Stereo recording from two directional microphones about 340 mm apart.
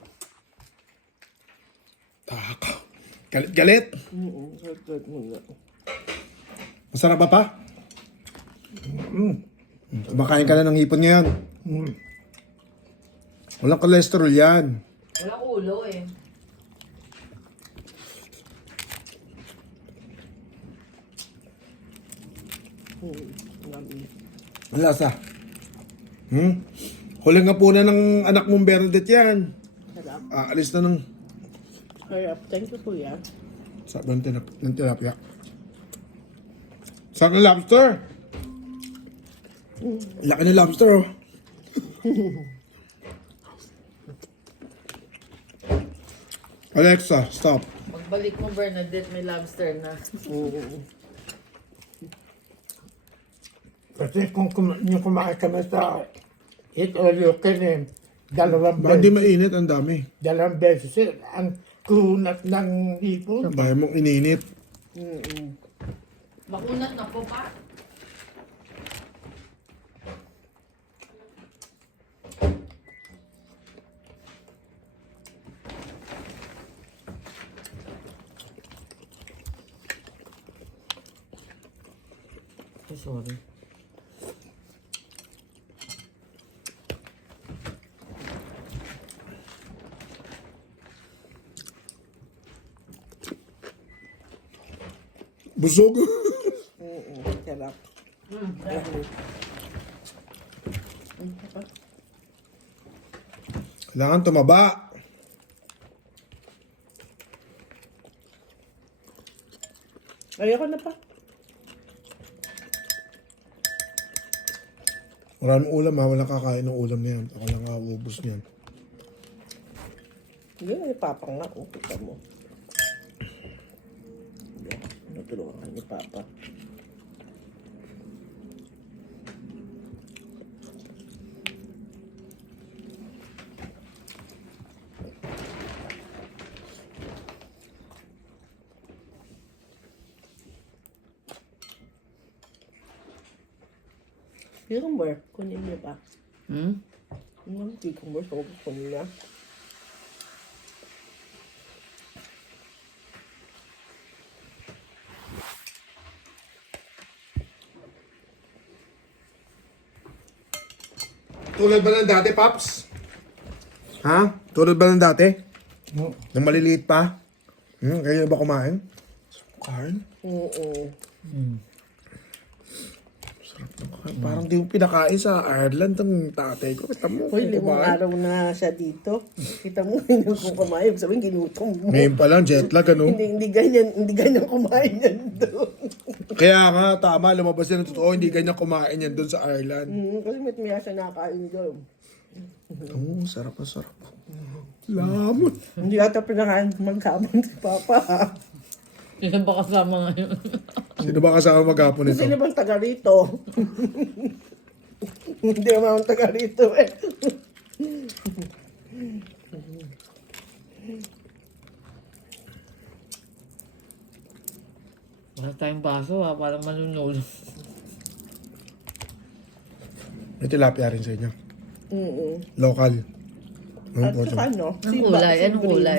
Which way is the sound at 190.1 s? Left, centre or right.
Centre.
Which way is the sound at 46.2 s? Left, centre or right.
Left.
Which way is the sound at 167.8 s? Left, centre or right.
Centre.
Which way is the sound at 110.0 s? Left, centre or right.
Centre.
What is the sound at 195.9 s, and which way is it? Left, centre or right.
A man's voice, centre.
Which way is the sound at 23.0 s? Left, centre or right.
Centre.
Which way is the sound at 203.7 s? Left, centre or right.
Centre.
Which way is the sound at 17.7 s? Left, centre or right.
Centre.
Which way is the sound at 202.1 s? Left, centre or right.
Centre.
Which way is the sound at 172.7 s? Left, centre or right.
Centre.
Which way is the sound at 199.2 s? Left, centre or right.
Centre.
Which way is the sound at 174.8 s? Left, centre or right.
Centre.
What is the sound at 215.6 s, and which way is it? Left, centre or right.
Speech, right.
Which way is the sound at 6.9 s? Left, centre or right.
Centre.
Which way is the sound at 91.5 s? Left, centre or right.
Centre.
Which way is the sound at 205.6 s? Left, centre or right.
Centre.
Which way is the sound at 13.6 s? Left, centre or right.
Centre.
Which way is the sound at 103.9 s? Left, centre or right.
Left.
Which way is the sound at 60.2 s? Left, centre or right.
Centre.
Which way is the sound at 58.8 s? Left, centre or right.
Centre.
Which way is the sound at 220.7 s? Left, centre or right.
Left.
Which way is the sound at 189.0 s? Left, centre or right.
Left.